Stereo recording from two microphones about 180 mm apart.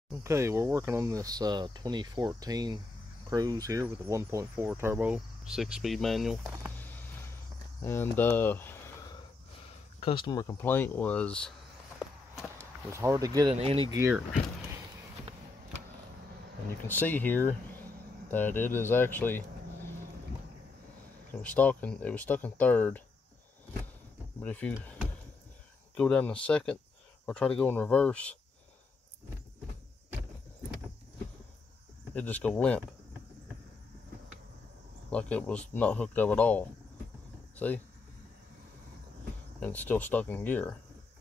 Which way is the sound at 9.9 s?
30° left (ahead or behind).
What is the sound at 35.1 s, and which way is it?
Speech, 5° left (ahead or behind).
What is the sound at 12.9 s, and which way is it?
Speech, 15° right (ahead or behind).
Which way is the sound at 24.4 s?
5° left (ahead or behind).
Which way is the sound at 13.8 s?
15° right (ahead or behind).